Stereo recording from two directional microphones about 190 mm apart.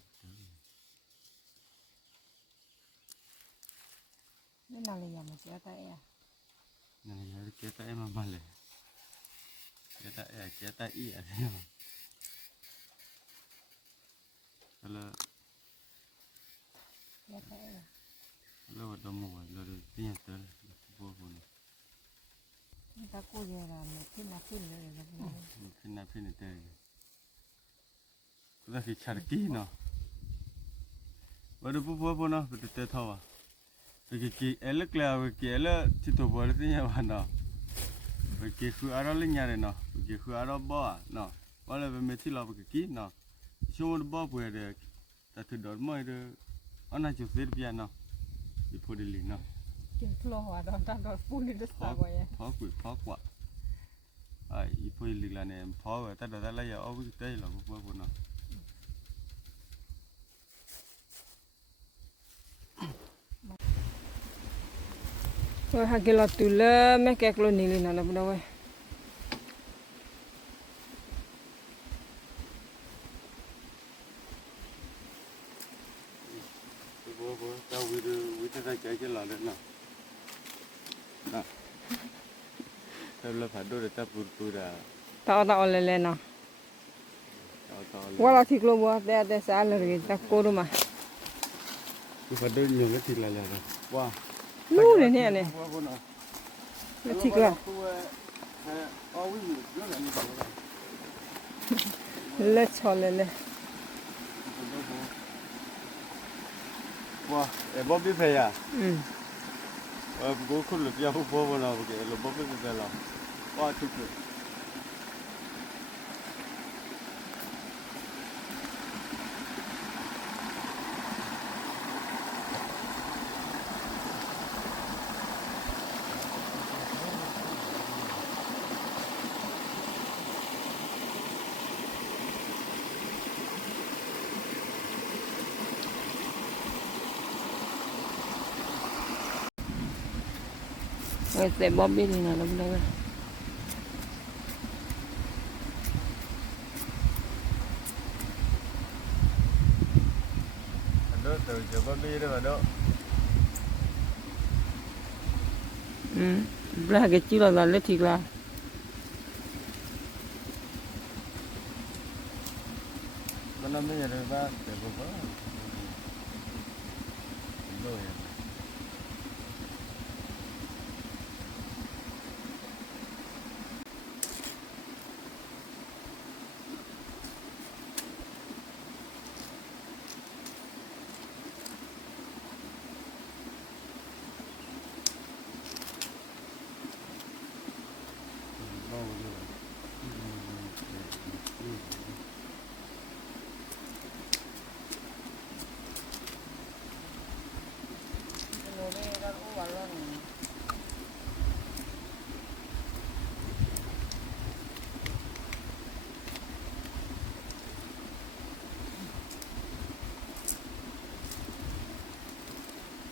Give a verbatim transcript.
Ini nalaya masih ada ya. Nalaya kita emang malah. Kita ya kita iya. Kalau kita ya. Kalau ada mau, kalau dia ter, buat pun. Kita kuliah lah, mungkin napin le. Mungkin napin itu. Kita si charki no. Baru buat pun no, betul betul tahu. Bagi elok lah, bagi elok itu boleh tiada mana. Bagi aku arah linyare no, bagi aku arah bawah no. Boleh bermeti lah bagi no. Semua bawah pun ada. Tapi dorma ada, anak jujur biar no. Dipodili no. Keluar ada orang pun itu sahaja ya. Pakai pakai. Ah, dipodili lah ni. Pakai, tapi dah lah ya, awak kita lah buat pun no. Wah, hagi lot tu le, mek kayak lo nili nana benda weh. Ibu ibu, tahu itu itu dah kayak lah le na. Na. Kalau lepas tu dah pur-pur dah. Tahu tahu le le na. Tahu tahu le. Walau sih kalau buat dia ada salah lagi, tak koru mah. Lepas tu nyamuk tidak lah. Wah. Lu ni ni ni. Macam apa? Let's call it. Wah, eh, Bobby Paya. Hmm. Wah, gua kul lebih apa pun nak pakai. Lo Bobby Paya lah. Wah, cukup. Este Bobby ni nak benda. Ada tu je Bobby tu ada. Hmm, belah kecil lah le ठीक lah. Mana ni ada apa? Apa? Hello ya.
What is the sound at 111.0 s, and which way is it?
Speech, 5° left (ahead or behind).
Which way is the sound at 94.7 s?
5° right (ahead or behind).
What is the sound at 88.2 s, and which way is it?
Speech, 15° right (ahead or behind).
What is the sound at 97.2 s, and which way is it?
Speech, 10° right (ahead or behind).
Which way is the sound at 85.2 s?
Centre (ahead or behind).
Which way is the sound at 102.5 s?
10° right (ahead or behind).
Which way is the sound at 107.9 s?
10° left (ahead or behind).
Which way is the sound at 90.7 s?
35° left (ahead or behind).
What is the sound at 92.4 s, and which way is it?
Speech, 60° left (ahead or behind).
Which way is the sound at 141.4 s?
Centre (ahead or behind).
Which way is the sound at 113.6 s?
Centre (ahead or behind).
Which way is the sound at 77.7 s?
5° left (ahead or behind).